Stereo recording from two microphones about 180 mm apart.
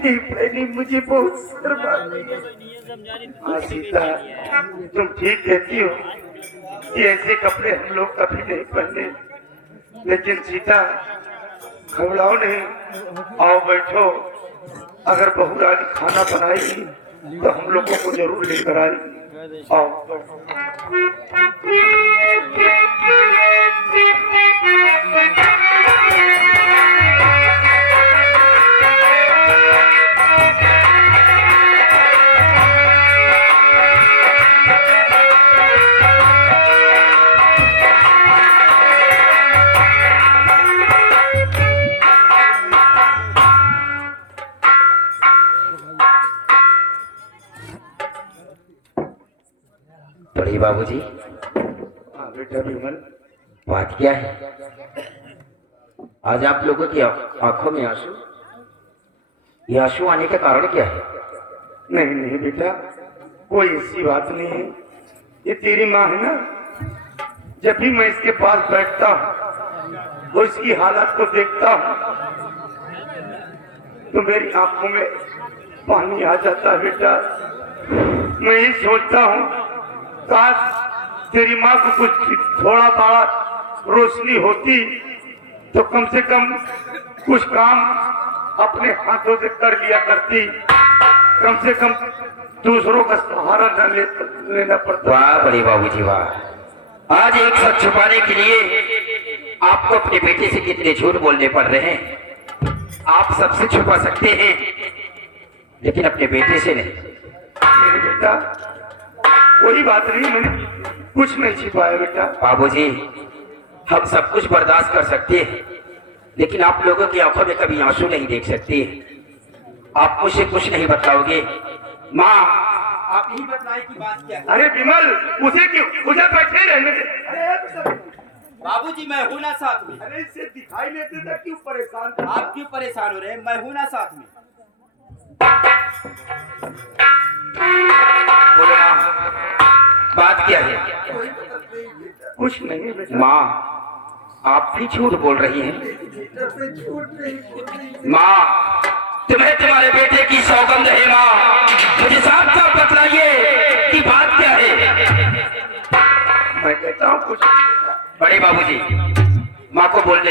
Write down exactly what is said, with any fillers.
प्रेमी मुझे बहुत शर्मा। सीता तुम ठीक कहती हो कि ऐसे कपड़े हम लोग कभी नहीं पहने, लेकिन सीता घबराओ नहीं, आओ बैठो। अगर बहू रानी खाना बनाएगी तो हम लोगों को जरूर लेकर आएगी। आओ बाबूजी। हाँ बेटा विमल, बात क्या है? आज आप लोगों की आंखों में आंसू, ये आंसू आने का कारण क्या है? नहीं नहीं बेटा, कोई ऐसी बात नहीं है। ये तेरी माँ है ना, जब भी मैं इसके पास बैठता हूँ वो इसकी हालत को देखता हूँ तो मेरी आंखों में पानी आ जाता है बेटा। मैं ये सोचता हूँ काश तेरी माँ को कुछ थोड़ा बड़ा रोशनी होती तो कम से कम कुछ काम अपने हाथों से कर लिया करती, कम से कम दूसरों का सहारा न ले, लेना पड़ता। वाह बड़े बाबूजी वाह, आज एक सच छुपाने के लिए आपको अपने बेटे से कितने झूठ बोलने पड़ रहे हैं। आप सबसे छुपा सकते हैं लेकिन अपने बेटे से नहीं। बेटा कोई बात नहीं, मैंने कुछ नहीं छिपाया बेटा। बाबूजी हम सब कुछ बर्दाश्त कर सकते हैं लेकिन आप लोगों की आंखों में कभी आंसू नहीं देख सकते। आप मुझे कुछ नहीं बताओगे? माँ आप ही बताइए कि बात क्या है। अरे विमल उसे क्यों, उसे बैठे रहने दे। बाबूजी मैं हूँ ना साथ में। अरे इसे दिखाई नहीं देता, क्यों परेशान? आप क्यों परेशान हो रहे हैं? मैं हूँ ना साथ में। बात क्या है? कुछ नहीं बेटा। माँ आप भी झूठ बोल रही हैं। माँ तुम्हें तुम्हारे बेटे की सौगंध है। माँ मुझे साफ साफ बतलाइए कि बात क्या है। मैं कहता हूँ कुछ। बड़े बाबूजी माँ को बोलने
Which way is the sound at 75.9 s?
30° right (ahead or behind).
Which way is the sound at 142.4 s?
30° right (ahead or behind).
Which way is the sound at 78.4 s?
30° right (ahead or behind).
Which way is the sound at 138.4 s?
30° right (ahead or behind).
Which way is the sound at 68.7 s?
30° right (ahead or behind).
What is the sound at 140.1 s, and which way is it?
Chuckle, 30° right (ahead or behind).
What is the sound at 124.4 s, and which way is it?
A man's voice, 30° right (ahead or behind).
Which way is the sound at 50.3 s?
30° right (ahead or behind).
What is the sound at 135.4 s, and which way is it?
A man's voice, 30° right (ahead or behind).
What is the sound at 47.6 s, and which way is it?
Music, centre (ahead or behind).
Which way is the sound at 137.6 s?
30° right (ahead or behind).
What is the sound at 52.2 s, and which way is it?
A man's voice, 30° right (ahead or behind).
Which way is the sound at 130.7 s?
5° left (ahead or behind).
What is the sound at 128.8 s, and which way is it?
Speech, centre (ahead or behind).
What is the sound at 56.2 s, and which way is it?
A man's voice, 30° right (ahead or behind).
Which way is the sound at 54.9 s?
45° right (ahead or behind).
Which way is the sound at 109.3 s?
30° right (ahead or behind).